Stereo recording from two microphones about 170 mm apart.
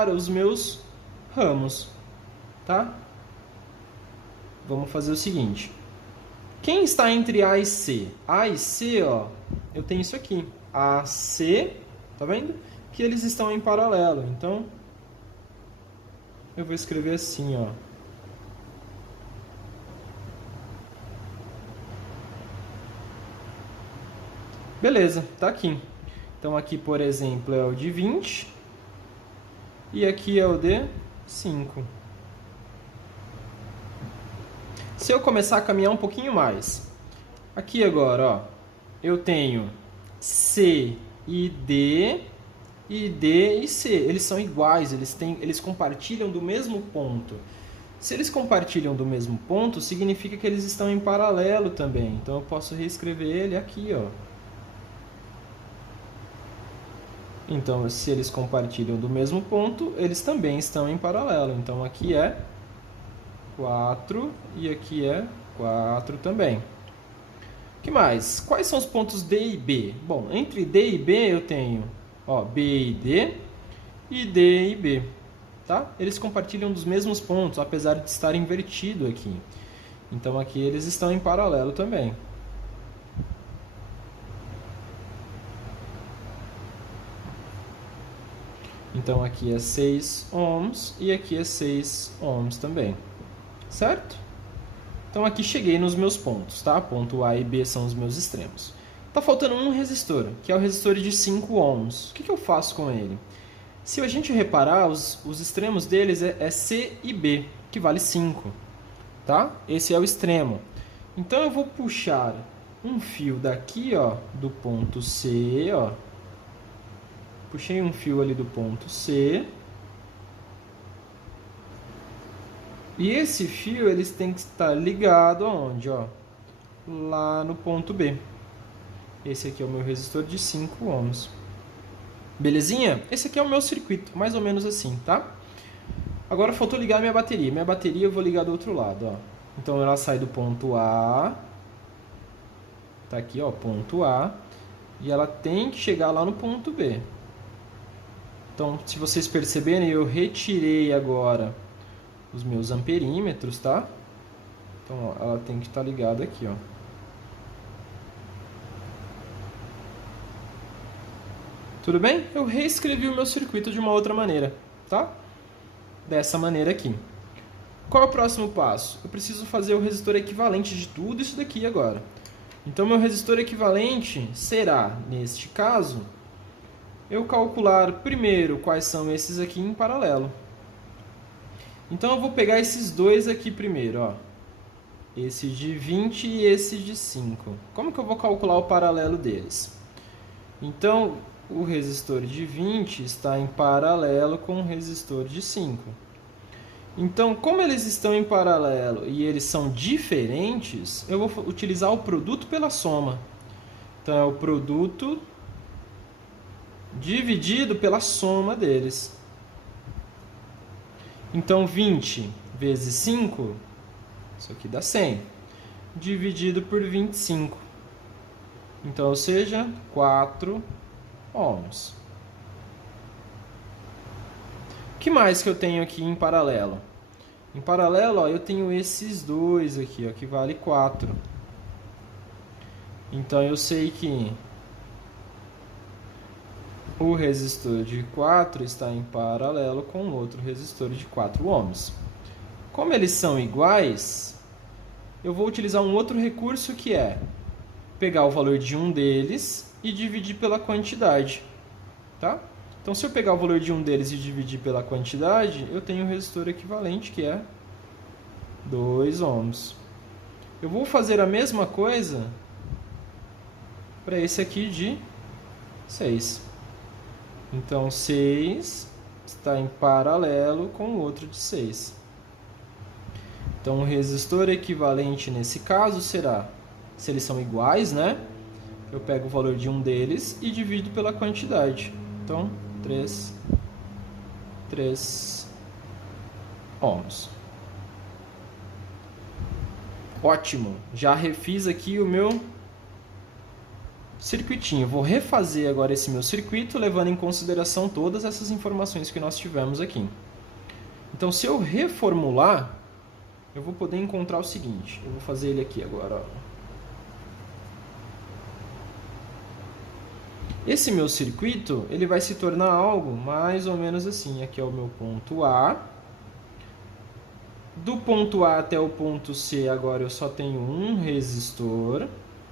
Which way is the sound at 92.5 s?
45° right (ahead or behind).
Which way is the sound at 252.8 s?
45° right (ahead or behind).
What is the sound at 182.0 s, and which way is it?
A woman's voice, 45° right (ahead or behind).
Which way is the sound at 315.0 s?
60° right (ahead or behind).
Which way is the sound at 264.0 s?
45° right (ahead or behind).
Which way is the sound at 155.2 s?
40° right (ahead or behind).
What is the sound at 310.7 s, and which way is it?
Speech, 45° right (ahead or behind).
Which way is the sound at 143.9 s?
45° right (ahead or behind).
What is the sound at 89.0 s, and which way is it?
Speech, 45° right (ahead or behind).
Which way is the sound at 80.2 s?
45° right (ahead or behind).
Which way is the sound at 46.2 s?
40° right (ahead or behind).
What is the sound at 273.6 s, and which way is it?
A man's voice, 45° right (ahead or behind).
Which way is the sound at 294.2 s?
40° right (ahead or behind).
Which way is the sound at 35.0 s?
45° right (ahead or behind).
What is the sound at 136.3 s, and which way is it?
Speech, 50° right (ahead or behind).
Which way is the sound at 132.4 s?
45° right (ahead or behind).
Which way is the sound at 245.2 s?
45° right (ahead or behind).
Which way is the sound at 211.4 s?
45° right (ahead or behind).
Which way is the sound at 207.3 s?
45° right (ahead or behind).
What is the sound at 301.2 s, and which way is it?
Speech, 45° right (ahead or behind).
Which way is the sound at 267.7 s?
45° right (ahead or behind).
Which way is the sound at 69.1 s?
45° right (ahead or behind).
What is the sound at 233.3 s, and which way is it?
Speech, 45° right (ahead or behind).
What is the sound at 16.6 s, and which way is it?
A woman's voice, 45° right (ahead or behind).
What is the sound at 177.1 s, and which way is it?
A woman's voice, 45° right (ahead or behind).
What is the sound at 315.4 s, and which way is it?
Speech, 45° right (ahead or behind).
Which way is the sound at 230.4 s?
45° right (ahead or behind).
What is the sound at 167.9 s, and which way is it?
A woman's voice, 50° right (ahead or behind).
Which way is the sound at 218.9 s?
45° right (ahead or behind).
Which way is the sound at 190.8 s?
45° right (ahead or behind).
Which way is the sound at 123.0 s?
45° right (ahead or behind).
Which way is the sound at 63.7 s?
45° right (ahead or behind).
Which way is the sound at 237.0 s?
45° right (ahead or behind).